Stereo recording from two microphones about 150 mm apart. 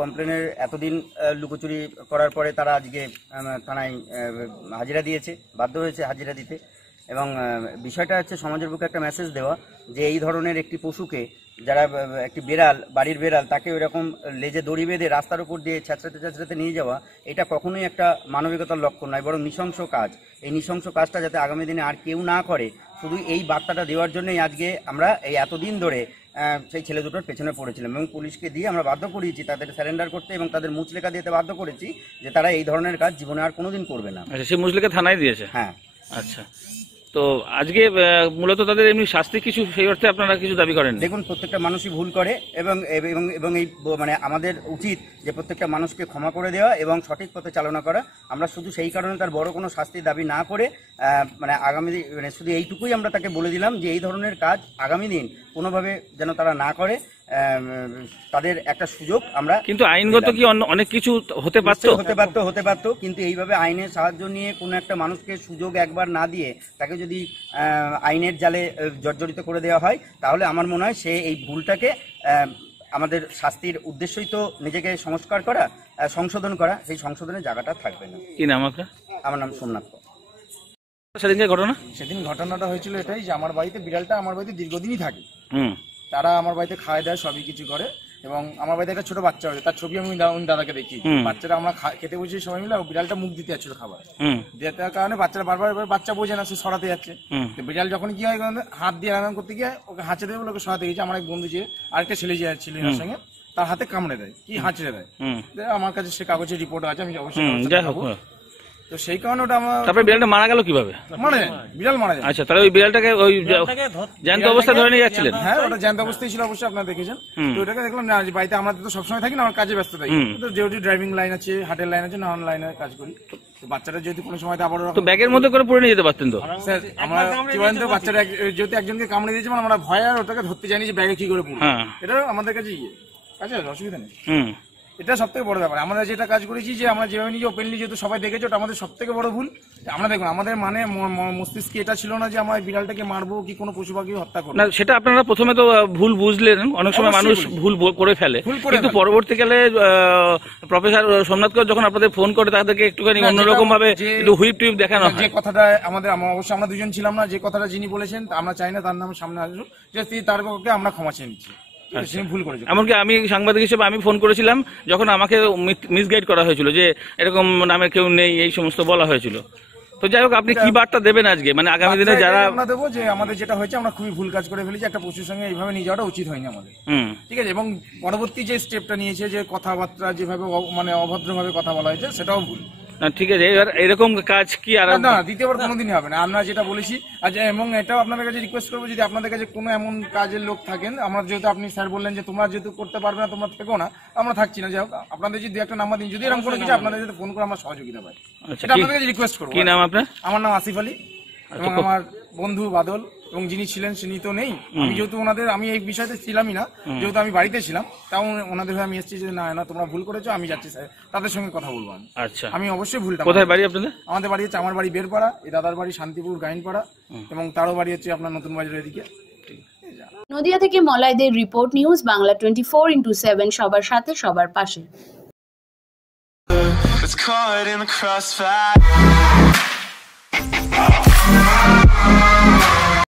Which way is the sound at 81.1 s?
Centre (ahead or behind).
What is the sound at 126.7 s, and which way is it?
A man's voice, 10° right (ahead or behind).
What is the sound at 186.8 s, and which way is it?
A man's voice, 15° right (ahead or behind).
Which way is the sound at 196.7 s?
Centre (ahead or behind).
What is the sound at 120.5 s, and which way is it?
A man's voice, 20° right (ahead or behind).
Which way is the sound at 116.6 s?
20° right (ahead or behind).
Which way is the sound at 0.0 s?
5° left (ahead or behind).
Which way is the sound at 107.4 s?
Centre (ahead or behind).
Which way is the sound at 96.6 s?
20° right (ahead or behind).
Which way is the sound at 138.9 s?
15° right (ahead or behind).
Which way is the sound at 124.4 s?
15° right (ahead or behind).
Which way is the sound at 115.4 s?
20° right (ahead or behind).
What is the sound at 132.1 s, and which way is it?
A man's voice, 20° right (ahead or behind).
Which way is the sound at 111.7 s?
15° right (ahead or behind).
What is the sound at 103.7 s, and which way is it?
A man's voice, 20° right (ahead or behind).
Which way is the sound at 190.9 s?
Centre (ahead or behind).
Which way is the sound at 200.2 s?
15° right (ahead or behind).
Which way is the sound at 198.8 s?
10° right (ahead or behind).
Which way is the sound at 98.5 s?
20° right (ahead or behind).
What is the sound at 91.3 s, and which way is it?
A man's voice, 20° right (ahead or behind).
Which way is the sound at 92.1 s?
Centre (ahead or behind).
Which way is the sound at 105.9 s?
15° right (ahead or behind).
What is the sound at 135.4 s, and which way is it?
A man's voice, 15° right (ahead or behind).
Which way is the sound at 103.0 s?
20° right (ahead or behind).